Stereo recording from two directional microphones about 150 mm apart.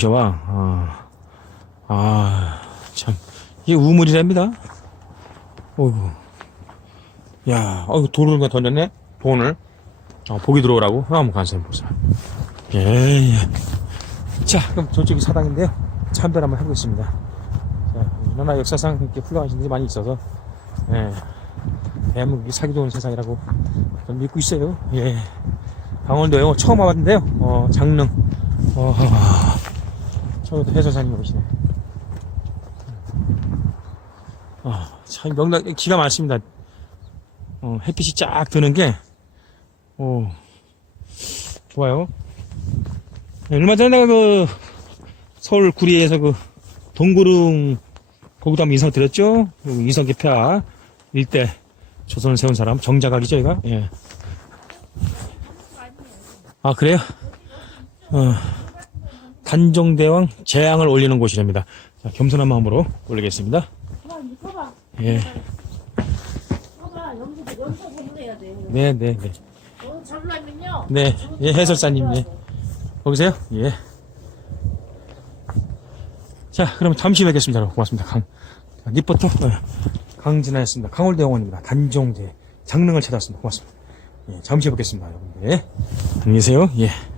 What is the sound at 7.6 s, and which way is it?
A man's voice, 45° left (ahead or behind).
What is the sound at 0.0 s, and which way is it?
Speech, 55° left (ahead or behind).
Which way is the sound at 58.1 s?
45° left (ahead or behind).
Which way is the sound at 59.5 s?
45° left (ahead or behind).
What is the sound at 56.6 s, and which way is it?
Speech, 40° left (ahead or behind).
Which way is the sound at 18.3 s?
25° left (ahead or behind).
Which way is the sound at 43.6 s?
60° left (ahead or behind).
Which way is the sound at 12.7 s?
45° left (ahead or behind).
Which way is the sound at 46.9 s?
70° left (ahead or behind).